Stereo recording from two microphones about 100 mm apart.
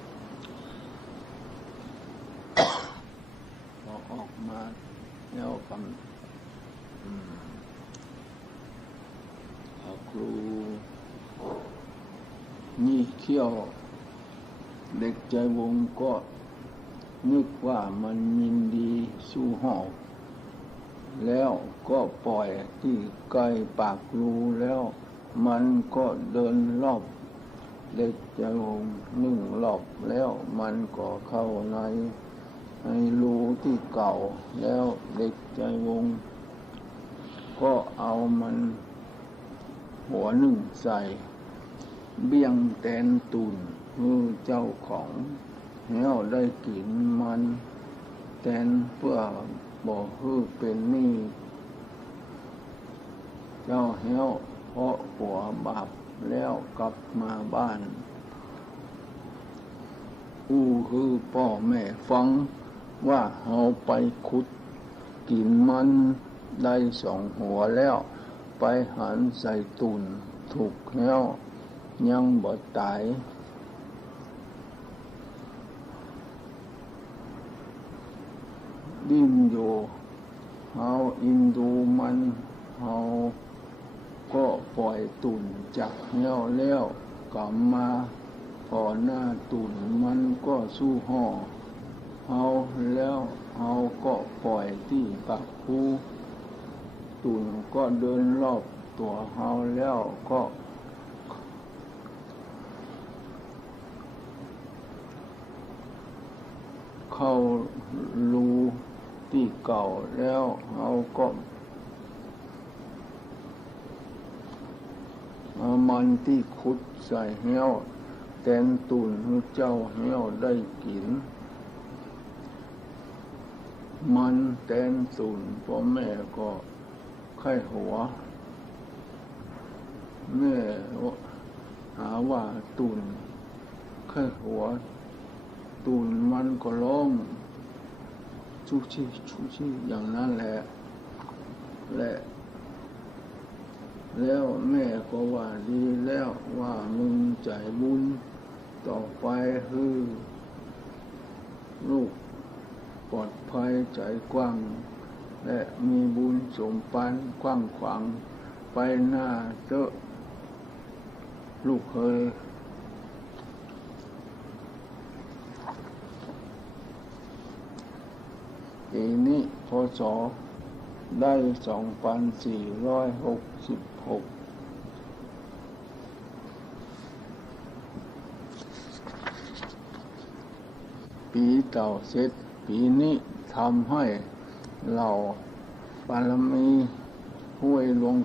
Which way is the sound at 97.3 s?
Centre (ahead or behind).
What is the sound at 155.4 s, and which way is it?
Hoot, 35° left (ahead or behind).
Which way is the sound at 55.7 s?
40° left (ahead or behind).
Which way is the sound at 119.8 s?
30° left (ahead or behind).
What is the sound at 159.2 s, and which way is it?
Hoot, 35° left (ahead or behind).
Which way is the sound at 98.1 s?
20° left (ahead or behind).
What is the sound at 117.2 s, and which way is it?
Speech, 35° left (ahead or behind).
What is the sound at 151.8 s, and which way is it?
Speech, centre (ahead or behind).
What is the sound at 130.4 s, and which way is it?
Speech, 35° left (ahead or behind).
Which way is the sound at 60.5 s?
Centre (ahead or behind).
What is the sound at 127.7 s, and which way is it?
Speech, centre (ahead or behind).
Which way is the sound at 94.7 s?
Centre (ahead or behind).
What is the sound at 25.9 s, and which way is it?
A man's voice, 10° left (ahead or behind).